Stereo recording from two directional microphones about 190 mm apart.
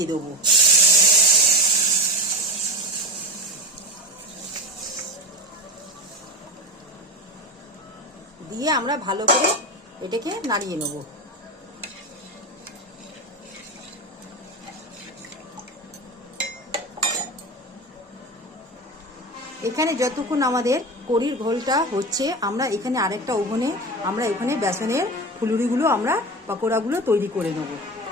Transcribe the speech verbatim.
দেবো। দিয়ে আমরা ভালো করে এটাকে নাড়িয়ে নেব। এখানে যতক্ষণ আমাদের কড়ির ঘোলটা হচ্ছে, আমরা এখানে আরেকটা ওভেনে আমরা এখানে বেসনের ফুলুরিগুলো আমরা পকোড়াগুলো তৈরি করে নেব।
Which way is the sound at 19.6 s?
15° right (ahead or behind).